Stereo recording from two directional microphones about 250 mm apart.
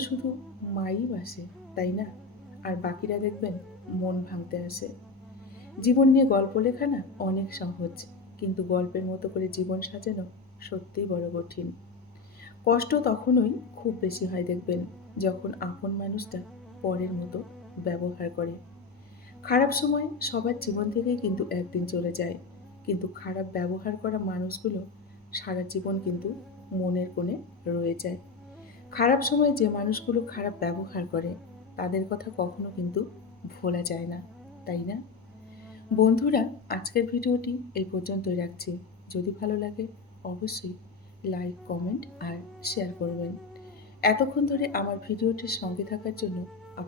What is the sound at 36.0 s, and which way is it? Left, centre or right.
A woman's voice, left.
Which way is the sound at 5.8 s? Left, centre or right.
Left.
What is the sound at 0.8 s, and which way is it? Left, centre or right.
Speech, left.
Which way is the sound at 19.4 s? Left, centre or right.
Left.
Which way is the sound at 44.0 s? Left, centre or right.
Left.